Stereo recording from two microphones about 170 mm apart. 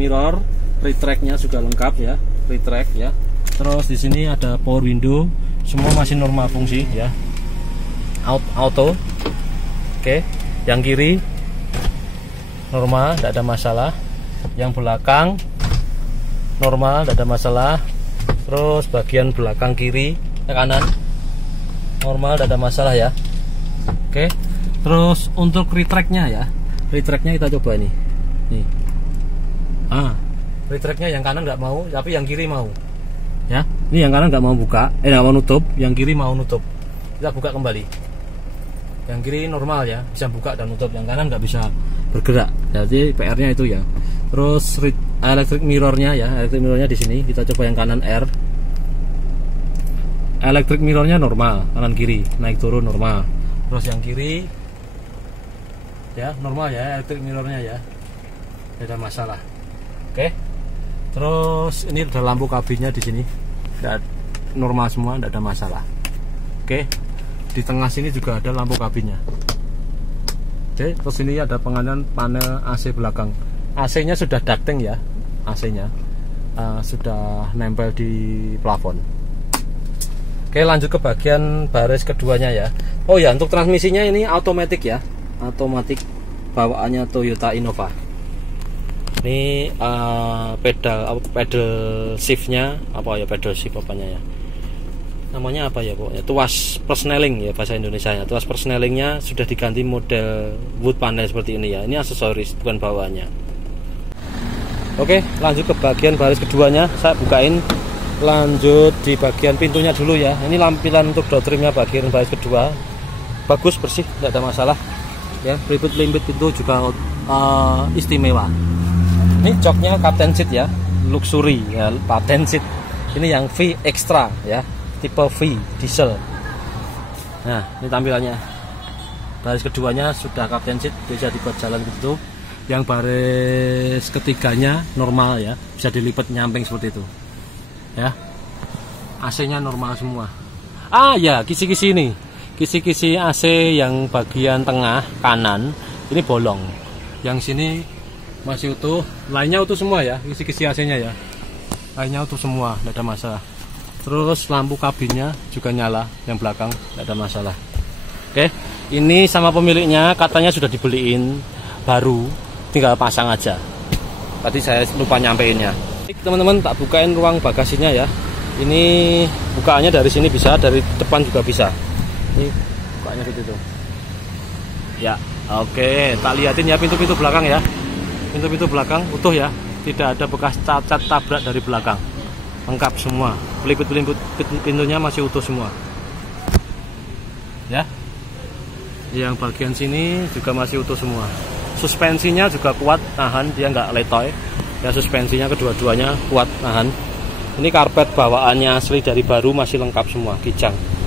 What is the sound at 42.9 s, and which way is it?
Speech, 20° right (ahead or behind).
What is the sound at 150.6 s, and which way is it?
Speech, 15° left (ahead or behind).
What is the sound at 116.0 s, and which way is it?
Speech, 15° left (ahead or behind).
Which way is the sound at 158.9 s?
15° left (ahead or behind).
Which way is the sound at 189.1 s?
5° left (ahead or behind).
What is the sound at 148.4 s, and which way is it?
Speech, 5° left (ahead or behind).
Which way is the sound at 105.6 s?
10° left (ahead or behind).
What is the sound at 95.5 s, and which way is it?
Speech, centre (ahead or behind).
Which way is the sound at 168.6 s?
70° left (ahead or behind).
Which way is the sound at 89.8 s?
Centre (ahead or behind).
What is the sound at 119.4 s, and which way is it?
Speech, 25° left (ahead or behind).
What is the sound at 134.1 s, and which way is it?
Speech, 65° left (ahead or behind).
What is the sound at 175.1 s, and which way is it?
Speech, 10° left (ahead or behind).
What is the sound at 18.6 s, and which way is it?
Speech, 15° right (ahead or behind).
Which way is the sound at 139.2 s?
25° left (ahead or behind).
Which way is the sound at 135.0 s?
45° left (ahead or behind).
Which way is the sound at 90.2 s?
25° right (ahead or behind).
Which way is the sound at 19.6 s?
15° left (ahead or behind).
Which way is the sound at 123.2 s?
50° left (ahead or behind).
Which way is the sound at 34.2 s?
15° right (ahead or behind).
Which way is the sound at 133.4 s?
65° left (ahead or behind).